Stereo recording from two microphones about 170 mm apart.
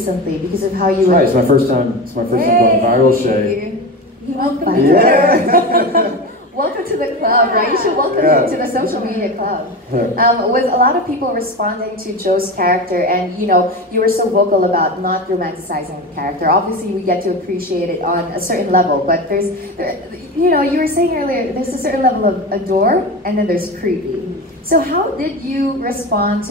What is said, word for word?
Recently because of how you were. Right, it's my first time. It's my first hey. time going viral, Shay. Welcome. Yeah. Welcome to the club, right? You should welcome yeah. to the social media club. Um, with a lot of people responding to Joe's character, and you know, you were so vocal about not romanticizing the character. Obviously, we get to appreciate it on a certain level, but there's, there, you know, you were saying earlier, there's a certain level of adore, and then there's creepy. So how did you respond to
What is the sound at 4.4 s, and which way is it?
A woman's voice, 60° right (ahead or behind).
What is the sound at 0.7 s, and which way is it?
A woman's voice, 60° right (ahead or behind).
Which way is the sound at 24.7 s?
60° right (ahead or behind).